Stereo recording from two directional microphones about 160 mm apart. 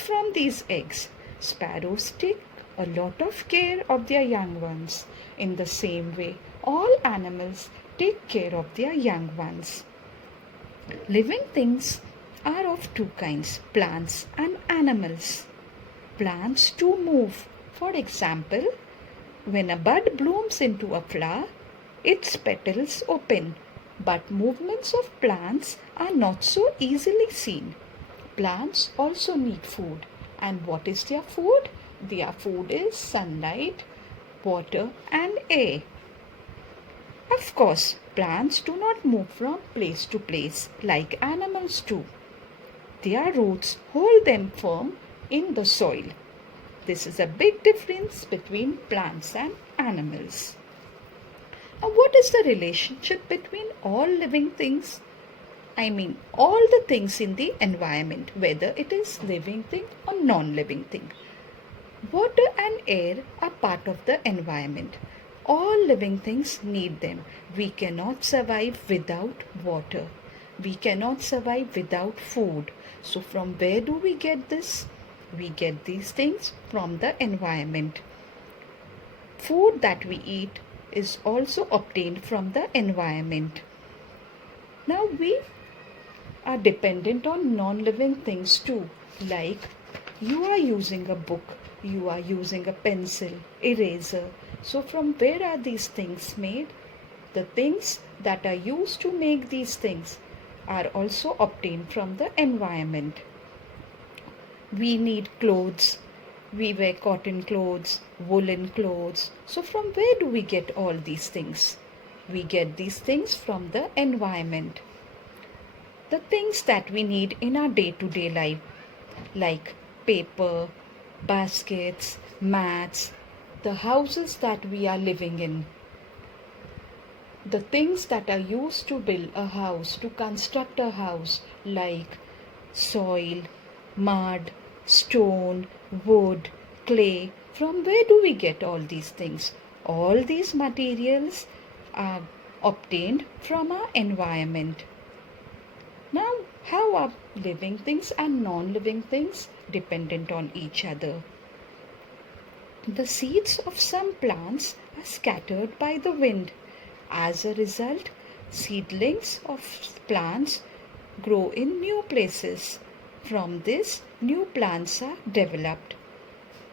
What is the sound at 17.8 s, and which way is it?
A woman's voice, 40° left (ahead or behind).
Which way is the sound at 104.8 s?
45° left (ahead or behind).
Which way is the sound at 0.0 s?
45° left (ahead or behind).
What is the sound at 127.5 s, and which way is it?
A woman's voice, 35° left (ahead or behind).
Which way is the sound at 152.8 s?
45° left (ahead or behind).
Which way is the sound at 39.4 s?
35° left (ahead or behind).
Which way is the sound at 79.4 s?
50° left (ahead or behind).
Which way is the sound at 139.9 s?
45° left (ahead or behind).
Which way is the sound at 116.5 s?
45° left (ahead or behind).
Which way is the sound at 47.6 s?
50° left (ahead or behind).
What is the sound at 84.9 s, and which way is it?
A woman's voice, 50° left (ahead or behind).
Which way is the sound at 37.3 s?
50° left (ahead or behind).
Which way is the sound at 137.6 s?
35° left (ahead or behind).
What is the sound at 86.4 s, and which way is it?
A woman's voice, 40° left (ahead or behind).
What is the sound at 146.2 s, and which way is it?
A woman's voice, 50° left (ahead or behind).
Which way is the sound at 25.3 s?
50° left (ahead or behind).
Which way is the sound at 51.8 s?
45° left (ahead or behind).